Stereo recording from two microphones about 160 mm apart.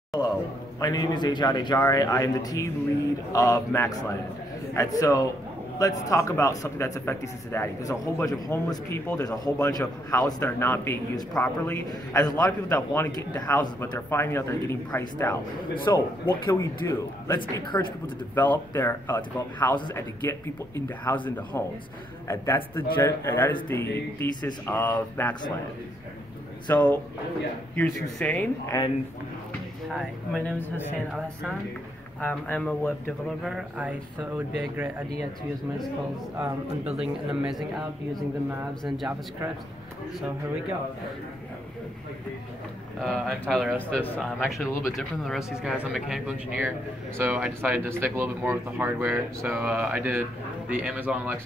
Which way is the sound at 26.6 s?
10° left (ahead or behind).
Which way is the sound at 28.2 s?
10° left (ahead or behind).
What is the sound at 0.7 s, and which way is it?
A man's voice, 25° left (ahead or behind).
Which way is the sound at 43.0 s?
5° left (ahead or behind).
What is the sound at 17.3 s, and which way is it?
Speech, 30° left (ahead or behind).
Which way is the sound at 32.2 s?
10° left (ahead or behind).